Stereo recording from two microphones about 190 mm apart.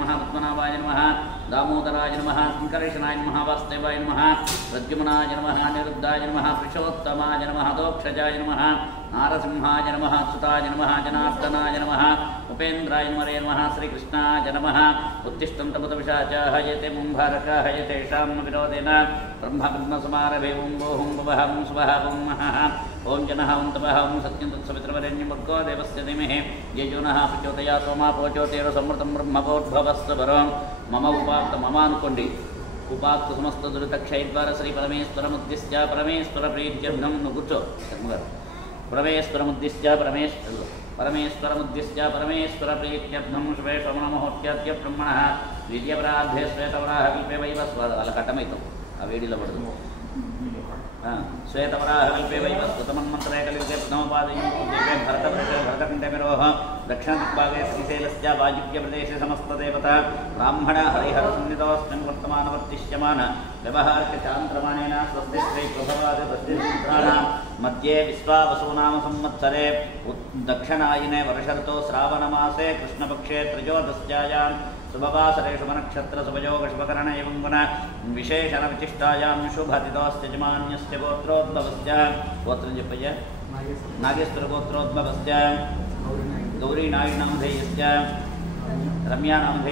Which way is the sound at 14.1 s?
65° left (ahead or behind).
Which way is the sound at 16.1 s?
65° left (ahead or behind).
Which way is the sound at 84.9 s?
60° left (ahead or behind).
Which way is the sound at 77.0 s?
65° left (ahead or behind).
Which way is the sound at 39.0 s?
65° left (ahead or behind).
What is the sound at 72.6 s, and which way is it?
A man's voice, 65° left (ahead or behind).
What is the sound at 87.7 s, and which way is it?
A man's voice, 65° left (ahead or behind).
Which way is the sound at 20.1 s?
60° left (ahead or behind).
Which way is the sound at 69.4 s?
60° left (ahead or behind).